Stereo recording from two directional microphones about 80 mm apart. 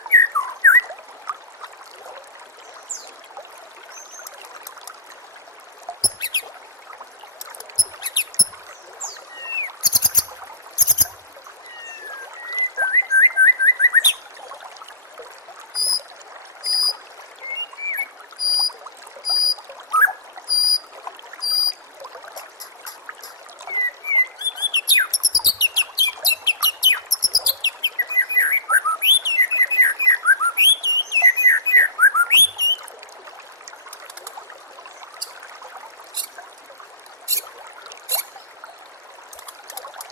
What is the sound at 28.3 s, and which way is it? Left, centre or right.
Bird, left.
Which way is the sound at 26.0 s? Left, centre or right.
Left.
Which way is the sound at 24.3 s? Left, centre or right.
Left.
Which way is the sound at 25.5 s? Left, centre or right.
Left.